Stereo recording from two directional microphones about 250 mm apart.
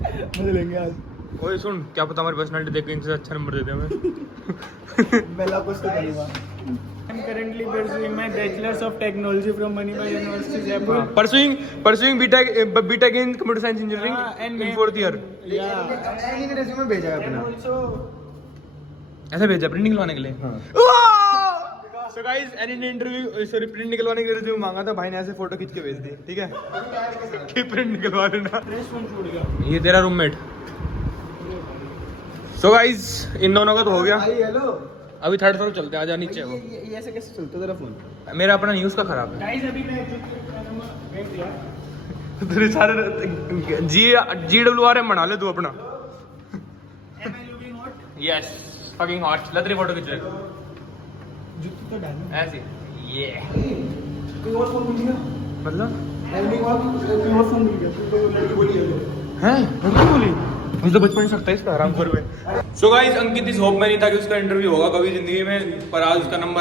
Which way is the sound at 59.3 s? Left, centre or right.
Centre.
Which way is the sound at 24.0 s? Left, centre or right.
Centre.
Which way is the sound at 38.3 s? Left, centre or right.
Centre.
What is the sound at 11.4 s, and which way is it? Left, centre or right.
A man's voice, centre.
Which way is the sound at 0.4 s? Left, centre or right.
Right.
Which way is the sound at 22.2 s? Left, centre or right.
Centre.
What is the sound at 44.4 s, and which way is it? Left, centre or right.
A man's voice, centre.